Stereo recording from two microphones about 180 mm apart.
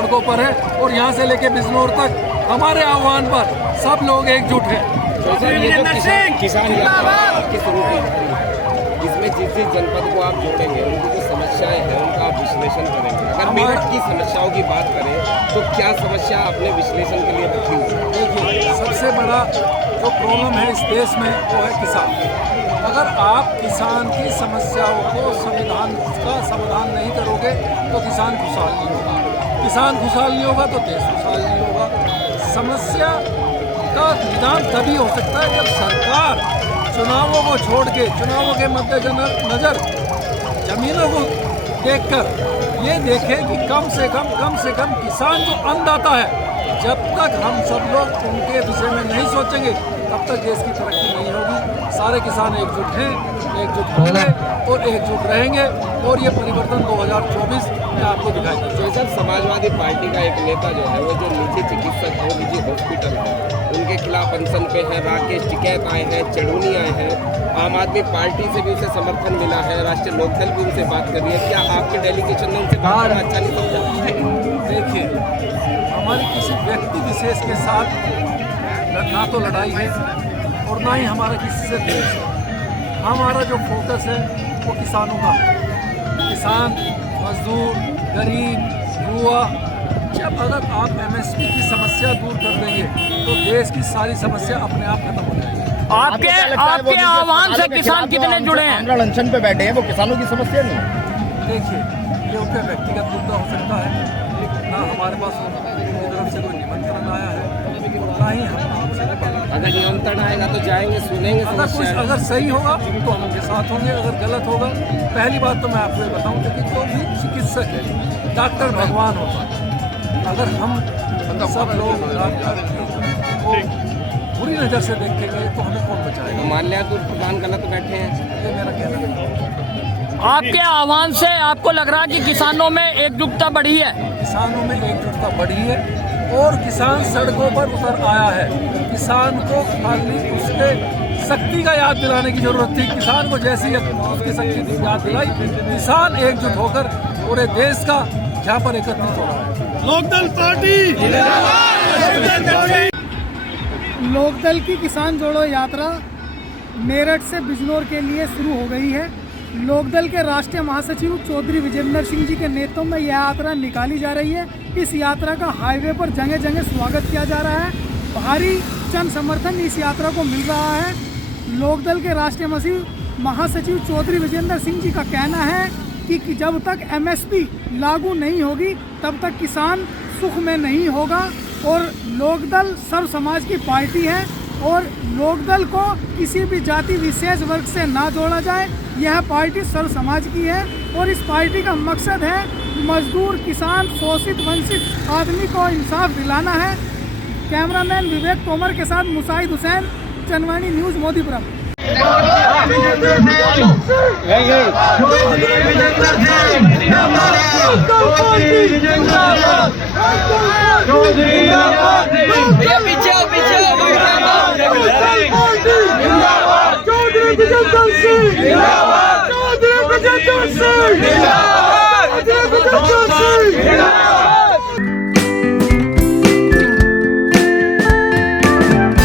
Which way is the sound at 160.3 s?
10° right (ahead or behind).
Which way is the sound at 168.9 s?
10° right (ahead or behind).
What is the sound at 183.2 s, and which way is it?
Speech, 10° right (ahead or behind).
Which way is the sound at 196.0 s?
10° right (ahead or behind).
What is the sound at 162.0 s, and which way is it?
Speech, 10° right (ahead or behind).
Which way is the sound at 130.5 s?
25° right (ahead or behind).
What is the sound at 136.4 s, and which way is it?
Speech, 15° right (ahead or behind).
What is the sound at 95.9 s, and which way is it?
A man's voice, 15° right (ahead or behind).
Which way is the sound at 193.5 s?
10° right (ahead or behind).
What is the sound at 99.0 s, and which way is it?
Speech, centre (ahead or behind).